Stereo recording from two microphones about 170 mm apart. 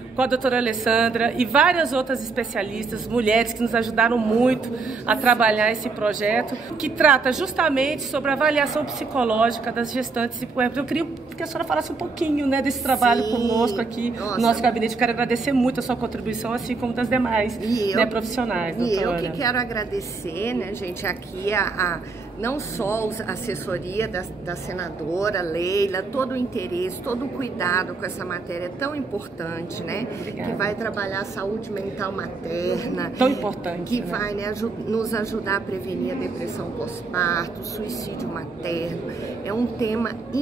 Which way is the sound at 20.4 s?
15° left (ahead or behind).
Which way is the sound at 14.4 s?
Centre (ahead or behind).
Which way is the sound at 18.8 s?
20° left (ahead or behind).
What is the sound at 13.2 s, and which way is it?
A woman's voice, 20° left (ahead or behind).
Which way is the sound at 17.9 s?
5° right (ahead or behind).